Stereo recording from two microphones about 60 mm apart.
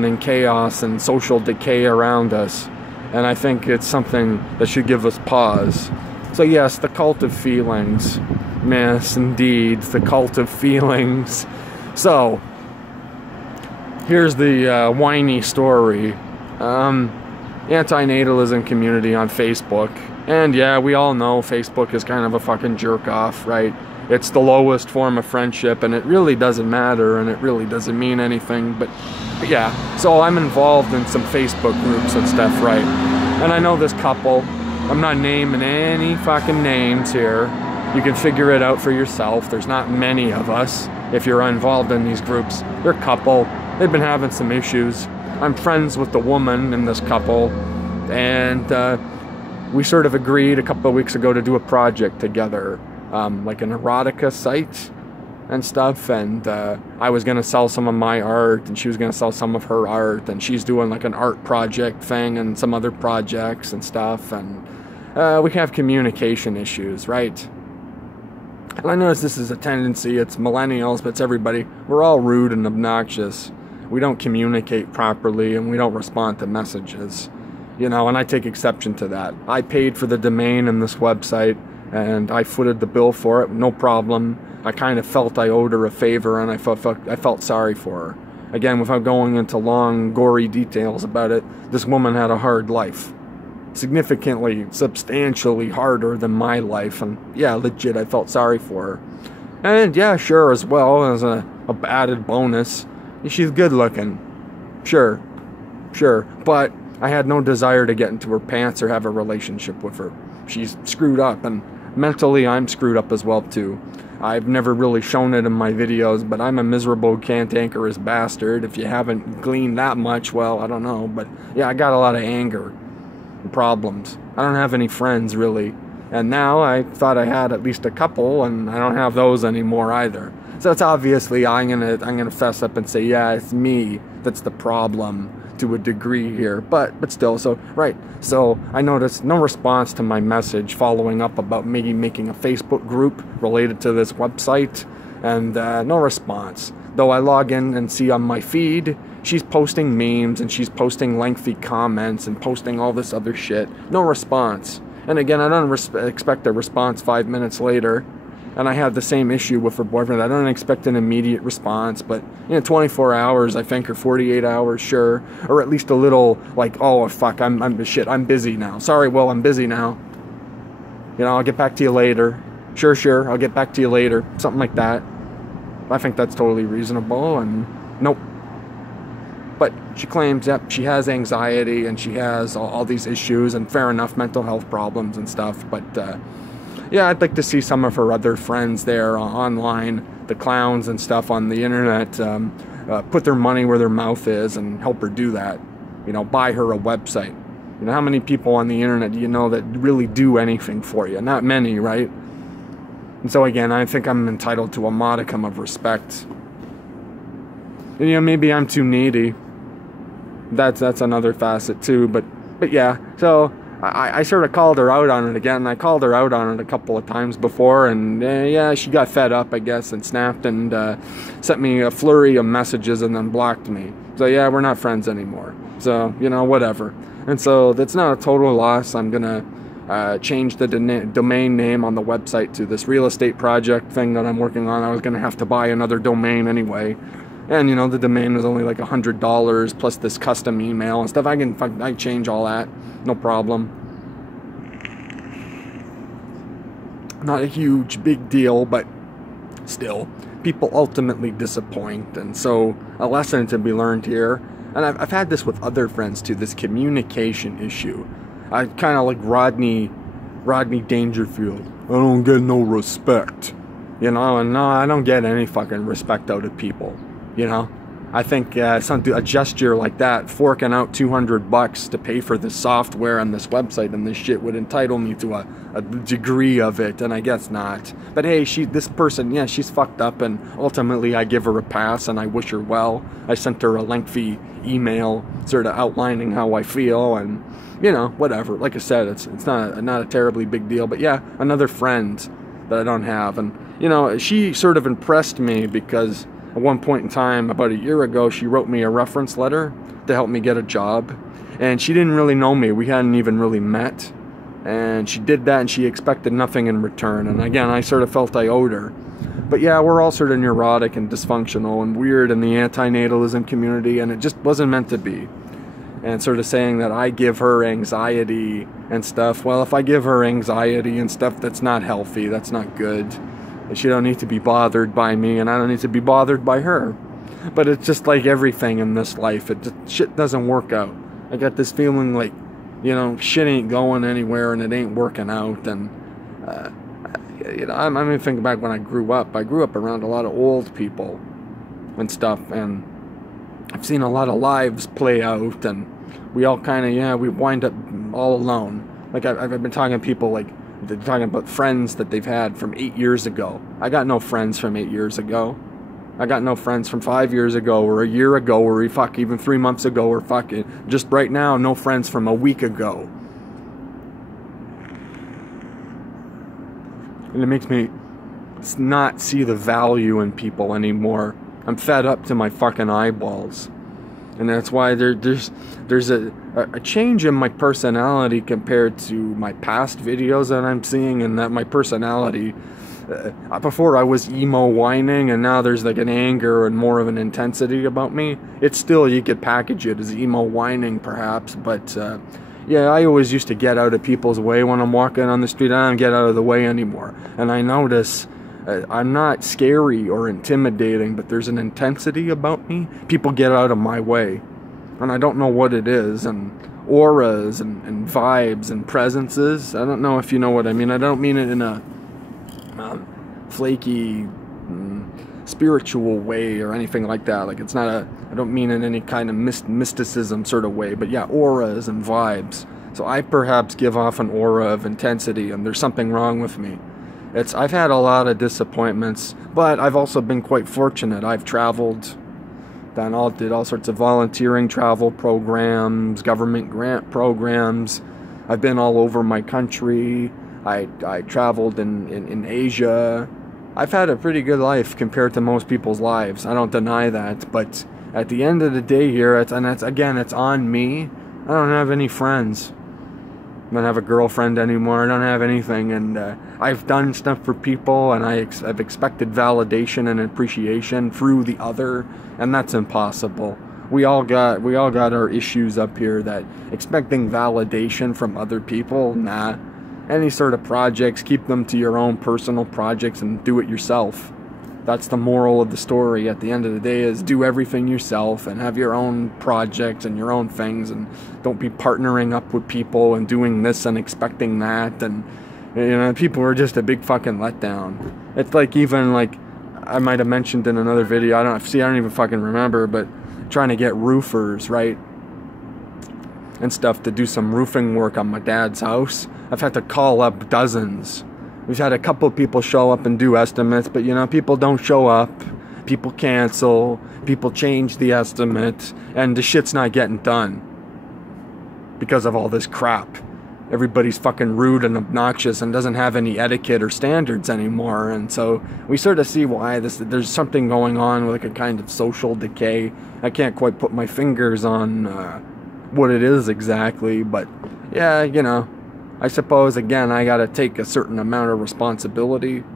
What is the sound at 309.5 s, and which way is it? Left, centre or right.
Speech, left.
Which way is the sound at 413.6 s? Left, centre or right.
Left.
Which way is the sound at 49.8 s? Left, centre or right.
Left.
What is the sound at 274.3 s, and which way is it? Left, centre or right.
Speech, centre.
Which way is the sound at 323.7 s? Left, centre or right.
Left.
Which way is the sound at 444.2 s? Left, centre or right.
Centre.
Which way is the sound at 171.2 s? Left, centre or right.
Left.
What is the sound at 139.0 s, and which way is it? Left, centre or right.
Speech, left.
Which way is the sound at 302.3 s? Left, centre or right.
Left.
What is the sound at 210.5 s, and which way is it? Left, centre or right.
A man's voice, left.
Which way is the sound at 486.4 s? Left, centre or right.
Left.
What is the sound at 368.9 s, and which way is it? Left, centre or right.
Speech, left.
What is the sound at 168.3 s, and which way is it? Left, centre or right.
Speech, left.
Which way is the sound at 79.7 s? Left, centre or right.
Left.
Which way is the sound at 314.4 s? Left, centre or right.
Centre.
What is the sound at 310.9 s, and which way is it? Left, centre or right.
Speech, centre.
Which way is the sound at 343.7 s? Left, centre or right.
Centre.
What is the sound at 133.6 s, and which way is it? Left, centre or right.
Speech, left.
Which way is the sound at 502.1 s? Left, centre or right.
Left.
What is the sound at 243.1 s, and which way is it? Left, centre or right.
Speech, left.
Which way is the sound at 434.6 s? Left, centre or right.
Left.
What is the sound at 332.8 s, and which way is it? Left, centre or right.
Speech, left.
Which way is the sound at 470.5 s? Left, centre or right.
Left.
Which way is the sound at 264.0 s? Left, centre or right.
Left.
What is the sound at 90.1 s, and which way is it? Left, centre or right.
Speech, left.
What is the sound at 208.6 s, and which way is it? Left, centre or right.
Speech, left.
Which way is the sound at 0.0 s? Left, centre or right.
Left.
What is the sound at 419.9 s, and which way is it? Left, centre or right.
Speech, centre.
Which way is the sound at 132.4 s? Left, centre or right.
Left.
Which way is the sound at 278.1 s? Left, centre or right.
Centre.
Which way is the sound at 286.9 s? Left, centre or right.
Centre.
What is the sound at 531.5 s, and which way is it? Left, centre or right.
Speech, centre.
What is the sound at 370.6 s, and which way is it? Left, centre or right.
Speech, left.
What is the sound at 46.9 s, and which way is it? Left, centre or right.
Speech, centre.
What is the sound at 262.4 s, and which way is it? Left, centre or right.
A man's voice, left.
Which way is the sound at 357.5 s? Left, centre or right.
Left.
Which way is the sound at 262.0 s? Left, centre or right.
Left.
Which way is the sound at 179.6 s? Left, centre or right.
Centre.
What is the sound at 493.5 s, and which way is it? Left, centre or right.
Speech, centre.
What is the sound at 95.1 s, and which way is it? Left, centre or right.
Speech, left.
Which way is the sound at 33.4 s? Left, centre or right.
Centre.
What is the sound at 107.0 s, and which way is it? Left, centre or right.
A man's voice, left.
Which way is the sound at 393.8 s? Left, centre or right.
Left.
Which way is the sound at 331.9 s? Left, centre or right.
Left.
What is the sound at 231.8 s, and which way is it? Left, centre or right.
Speech, left.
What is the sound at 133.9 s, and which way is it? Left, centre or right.
Speech, left.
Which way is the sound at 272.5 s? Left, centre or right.
Centre.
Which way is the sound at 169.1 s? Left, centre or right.
Left.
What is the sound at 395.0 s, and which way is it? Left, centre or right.
A man's voice, left.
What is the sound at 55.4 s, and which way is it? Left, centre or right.
Speech, left.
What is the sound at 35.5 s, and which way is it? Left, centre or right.
Speech, left.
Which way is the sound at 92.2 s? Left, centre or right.
Left.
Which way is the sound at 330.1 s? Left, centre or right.
Left.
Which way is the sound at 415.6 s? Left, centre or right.
Centre.